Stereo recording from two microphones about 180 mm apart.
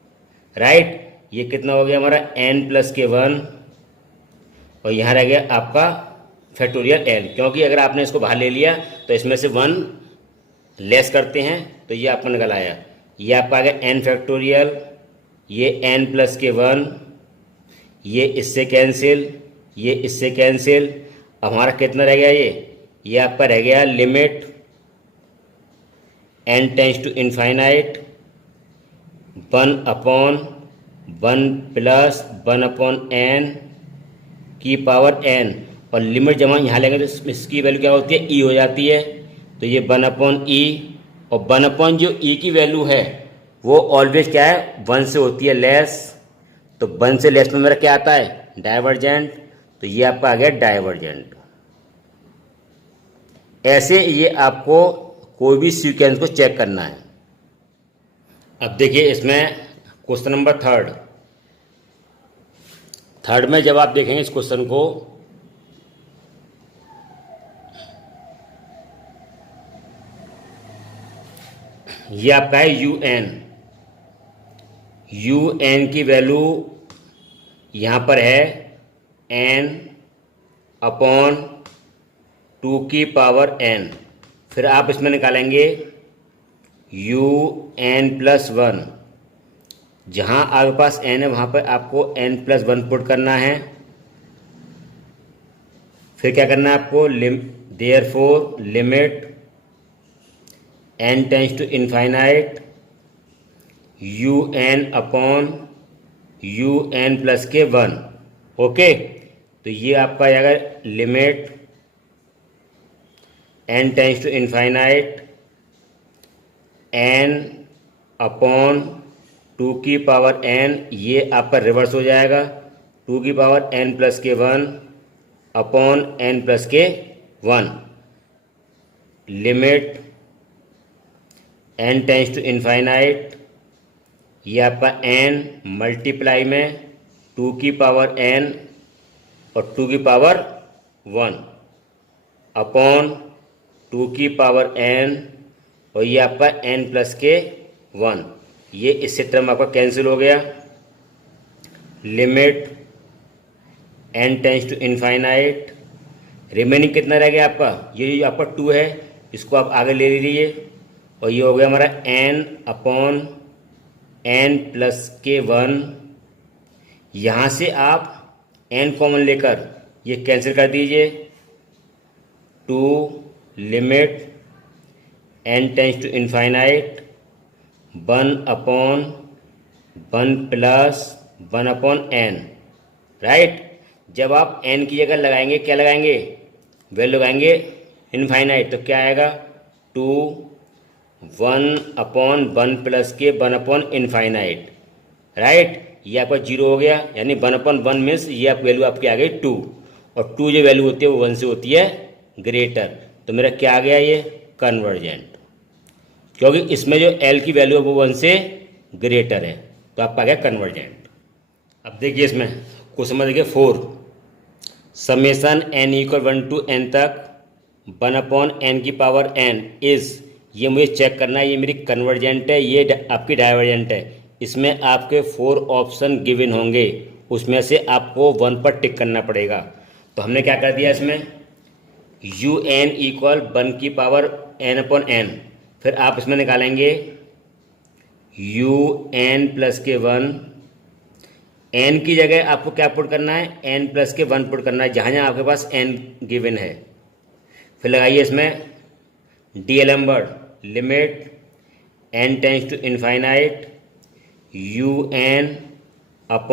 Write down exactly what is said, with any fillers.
Right. ये कितना हो गया हमारा एन प्लस के वन, और यहाँ रह गया आपका फैक्टोरियल एन, क्योंकि अगर आपने इसको बाहर ले लिया तो इसमें से वन लेस करते हैं तो ये आपका निकल आया, ये आपका आ गया एन फैक्टोरियल, ये एन प्लस के वन, ये इससे कैंसिल, ये इससे कैंसिल। अब हमारा कितना रह गया, ये ये आपका रह गया limit N tense to infinite one upon one plus one upon N की पावर एन, और लिमिट जब हम यहाँ लेंगे तो इसकी वैल्यू क्या होती है, ई हो जाती है, तो ये वन अपॉन ई, और वन अपॉन जो ई की वैल्यू है वो ऑलवेज क्या है, वन से होती है लेस, तो वन से लेस में मेरा क्या आता है, डाइवर्जेंट, तो ये आपका आ गया डाइवर्जेंट। ऐसे ये आपको कोई भी सीक्वेंस को चेक करना है। अब देखिए इसमें क्वेश्चन नंबर थर्ड, थर्ड में जब आप देखेंगे इस क्वेश्चन को, ये आपका है यू एन, यू एन की वैल्यू यहाँ पर है एन अपॉन टू की पावर एन, फिर आप इसमें निकालेंगे यू एन प्लस वन, जहाँ आपके पास एन है वहाँ पर आपको एन प्लस वन पुट करना है, फिर क्या करना है आपको, लिम therefore limit N tense to infinite you N upon you N plus के वन। ओके, तो ये आपका आएगा limit N tense to infinite N upon two की पावर एन, ये आपका रिवर्स हो जाएगा, टू की पावर एन प्लस के वन अपॉन एन प्लस के one, limit N tense to infinite, ये आपका एन मल्टीप्लाई में टू की पावर एन और टू की पावर वन अपॉन टू की पावर एन, और ये आपका एन प्लस के वन, ये इससे टर्म आपका कैंसिल हो गया, limit N tense to infinite, remaining कितना रह गया आपका, ये जो आपका टू है इसको आप आगे ले लीजिए, और ये हो गया हमारा एन अपॉन एन प्लस के वन, यहाँ से आप एन कॉमन लेकर ये कैंसिल कर दीजिए, to limit N tense to infinite one upon one plus one upon N, right. जब आप एन की जगह लगाएंगे क्या लगाएंगे, वैल्यू लगाएंगे इनफाइनाइट, तो क्या आएगा, to one upon one plus के वन अपॉन इनफाइनाइट, राइट। ये आपका जीरो हो गया, यानी वन अपॉन वन मीन्स ये आप वैल्यू आपकी आ गई टू, और टू जो वैल्यू होती है वो वन से होती है ग्रेटर, तो मेरा क्या आ गया, ये कन्वर्जेंट, क्योंकि इसमें जो एल की वैल्यू है वो वन से ग्रेटर है, तो आपका आ गया कन्वर्जेंट। अब देखिए इसमें क्वेश्चन में देखिए four, summation N equal one two N तक वन अपॉन एन की पावर एन इज, ये मुझे चेक करना है, ये मेरी कन्वर्जेंट है, ये आपकी डाइवर्जेंट है। इसमें आपके फोर ऑप्शन गिवन होंगे, उसमें से आपको वन पर टिक करना पड़ेगा। तो हमने क्या कर दिया इसमें, यू एन इक्वल वन की पावर एन अपॉन एन, फिर आप इसमें निकालेंगे यू एन प्लस के वन, एन की जगह आपको क्या पुट करना है, एन प्लस के वन पुट करना है, जहाँ जहाँ आपके पास एन गिवन है। फिर लगाइए इसमें D L एम्बर्ड, limit N tense to infinite you N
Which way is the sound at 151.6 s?
50° right (ahead or behind).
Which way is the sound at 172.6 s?
45° right (ahead or behind).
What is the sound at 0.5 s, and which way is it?
A man's voice, 45° right (ahead or behind).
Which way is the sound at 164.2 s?
45° right (ahead or behind).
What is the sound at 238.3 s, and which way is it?
A man's voice, 55° right (ahead or behind).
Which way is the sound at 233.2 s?
50° right (ahead or behind).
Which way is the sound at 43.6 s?
15° right (ahead or behind).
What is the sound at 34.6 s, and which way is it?
A man's voice, 40° right (ahead or behind).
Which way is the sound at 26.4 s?
40° right (ahead or behind).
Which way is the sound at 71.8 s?
45° right (ahead or behind).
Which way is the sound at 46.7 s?
15° right (ahead or behind).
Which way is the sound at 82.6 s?
55° right (ahead or behind).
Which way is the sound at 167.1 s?
45° right (ahead or behind).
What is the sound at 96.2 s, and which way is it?
A man's voice, 50° right (ahead or behind).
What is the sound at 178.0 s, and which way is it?
A man's voice, 45° right (ahead or behind).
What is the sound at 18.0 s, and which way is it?
A man's voice, 40° right (ahead or behind).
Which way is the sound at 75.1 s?
55° right (ahead or behind).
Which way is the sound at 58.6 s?
50° right (ahead or behind).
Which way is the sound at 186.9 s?
45° right (ahead or behind).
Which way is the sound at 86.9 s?
55° right (ahead or behind).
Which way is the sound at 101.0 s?
55° right (ahead or behind).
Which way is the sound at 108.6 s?
40° right (ahead or behind).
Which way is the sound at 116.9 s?
50° right (ahead or behind).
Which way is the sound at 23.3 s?
40° right (ahead or behind).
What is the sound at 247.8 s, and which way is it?
A man's voice, 55° right (ahead or behind).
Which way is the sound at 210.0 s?
40° right (ahead or behind).